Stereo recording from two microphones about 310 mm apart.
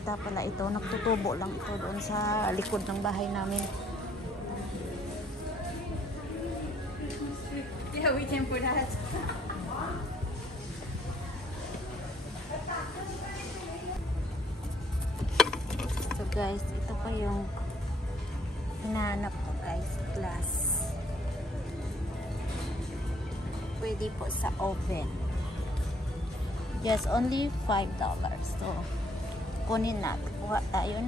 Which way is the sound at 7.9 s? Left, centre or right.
Left.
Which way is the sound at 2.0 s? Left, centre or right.
Centre.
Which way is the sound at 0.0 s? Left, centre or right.
Centre.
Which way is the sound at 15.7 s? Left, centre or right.
Centre.